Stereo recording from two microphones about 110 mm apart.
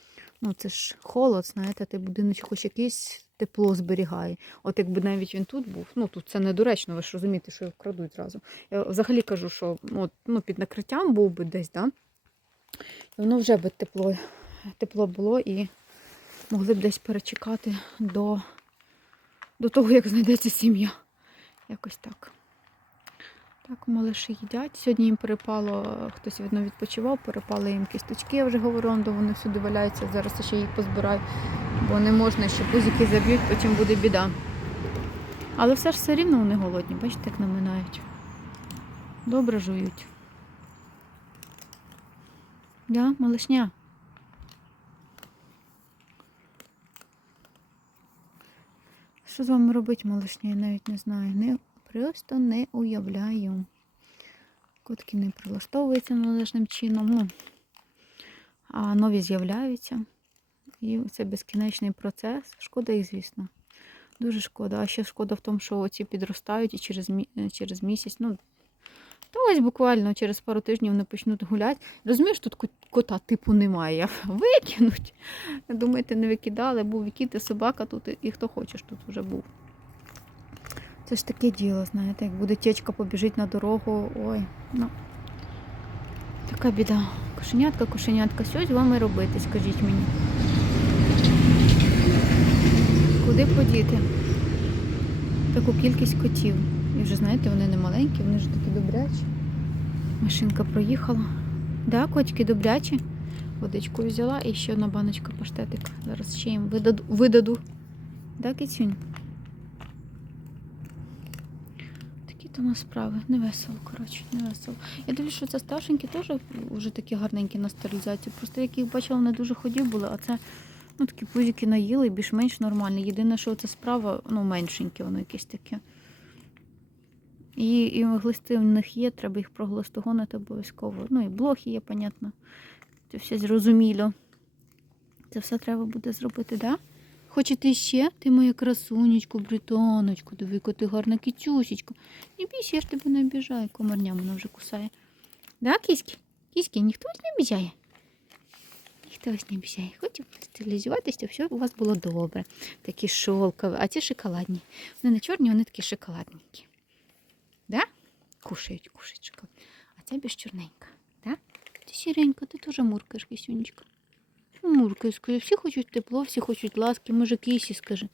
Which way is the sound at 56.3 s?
10° right (ahead or behind).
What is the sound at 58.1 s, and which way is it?
Speech, 15° right (ahead or behind).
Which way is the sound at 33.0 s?
15° right (ahead or behind).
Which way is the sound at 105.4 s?
15° right (ahead or behind).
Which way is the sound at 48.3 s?
25° right (ahead or behind).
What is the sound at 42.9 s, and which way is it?
Speech, 15° right (ahead or behind).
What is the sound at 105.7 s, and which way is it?
Speech, 30° right (ahead or behind).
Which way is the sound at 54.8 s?
30° right (ahead or behind).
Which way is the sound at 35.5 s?
15° right (ahead or behind).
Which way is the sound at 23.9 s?
15° right (ahead or behind).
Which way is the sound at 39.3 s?
10° right (ahead or behind).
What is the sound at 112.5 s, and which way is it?
Speech, 15° right (ahead or behind).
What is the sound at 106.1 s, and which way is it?
Speech, 10° right (ahead or behind).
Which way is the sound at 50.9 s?
25° right (ahead or behind).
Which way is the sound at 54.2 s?
30° right (ahead or behind).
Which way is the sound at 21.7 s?
15° right (ahead or behind).